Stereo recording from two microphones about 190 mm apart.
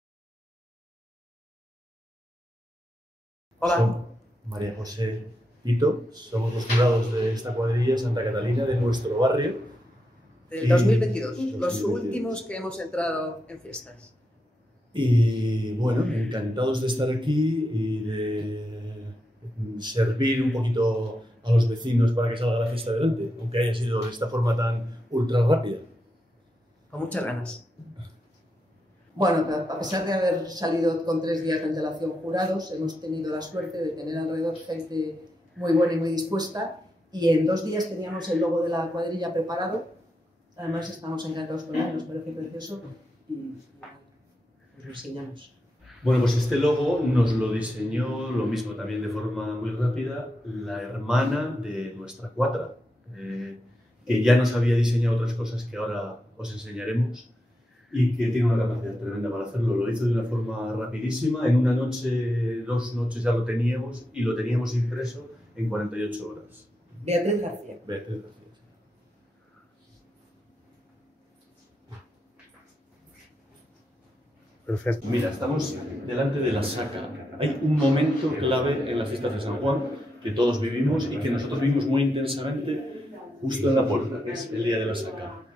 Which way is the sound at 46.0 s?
Centre (ahead or behind).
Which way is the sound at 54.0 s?
Centre (ahead or behind).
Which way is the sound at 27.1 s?
5° left (ahead or behind).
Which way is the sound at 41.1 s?
25° right (ahead or behind).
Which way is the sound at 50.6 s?
Centre (ahead or behind).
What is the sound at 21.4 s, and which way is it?
A man's voice, 25° right (ahead or behind).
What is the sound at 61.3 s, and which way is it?
Speech, centre (ahead or behind).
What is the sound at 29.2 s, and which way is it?
A man's voice, 20° right (ahead or behind).